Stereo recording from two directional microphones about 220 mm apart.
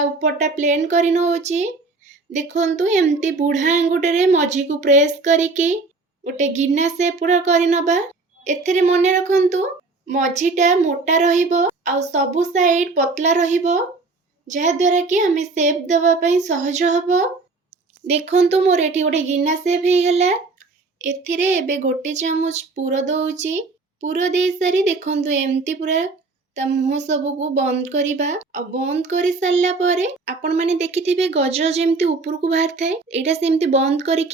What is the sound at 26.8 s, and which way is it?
A woman's voice, 30° right (ahead or behind).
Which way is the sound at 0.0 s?
35° right (ahead or behind).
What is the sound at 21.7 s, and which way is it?
A woman's voice, 30° right (ahead or behind).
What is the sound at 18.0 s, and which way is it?
A woman's voice, 30° right (ahead or behind).